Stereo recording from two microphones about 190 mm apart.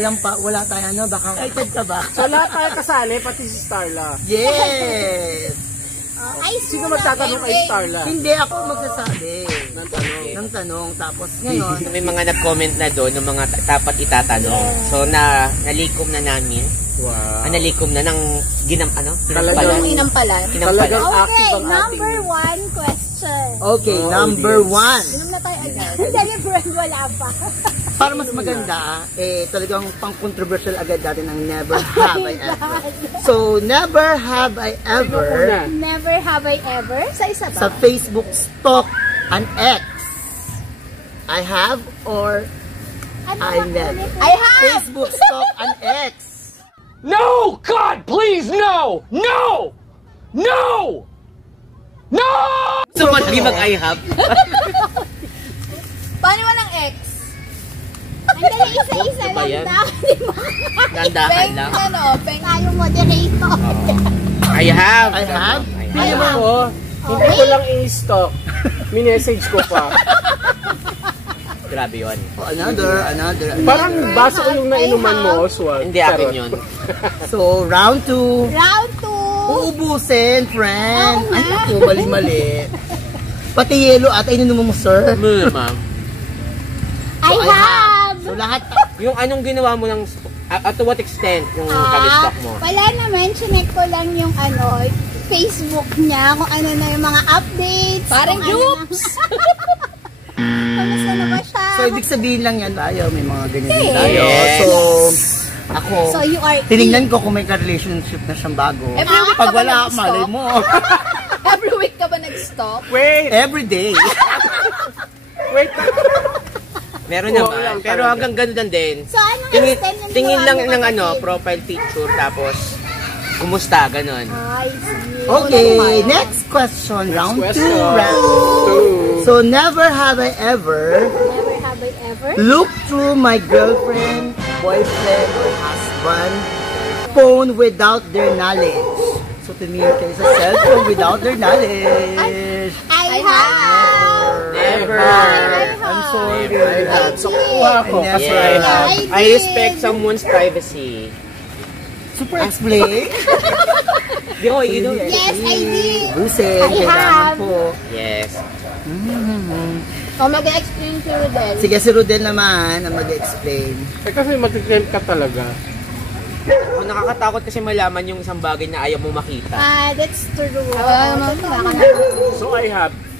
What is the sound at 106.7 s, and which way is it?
A woman's voice, 10° right (ahead or behind).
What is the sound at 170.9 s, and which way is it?
Speech, 20° left (ahead or behind).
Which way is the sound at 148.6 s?
20° right (ahead or behind).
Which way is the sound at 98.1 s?
25° left (ahead or behind).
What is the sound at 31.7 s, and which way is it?
A woman's voice, 20° right (ahead or behind).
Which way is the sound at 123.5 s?
Centre (ahead or behind).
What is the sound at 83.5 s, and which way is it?
Speech, 5° right (ahead or behind).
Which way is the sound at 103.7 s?
20° left (ahead or behind).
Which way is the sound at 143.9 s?
20° right (ahead or behind).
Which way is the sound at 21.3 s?
20° right (ahead or behind).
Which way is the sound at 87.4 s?
15° right (ahead or behind).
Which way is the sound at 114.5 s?
10° right (ahead or behind).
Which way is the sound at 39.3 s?
10° right (ahead or behind).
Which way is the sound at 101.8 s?
10° right (ahead or behind).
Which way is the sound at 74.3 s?
20° right (ahead or behind).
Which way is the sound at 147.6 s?
10° left (ahead or behind).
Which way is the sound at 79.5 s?
10° right (ahead or behind).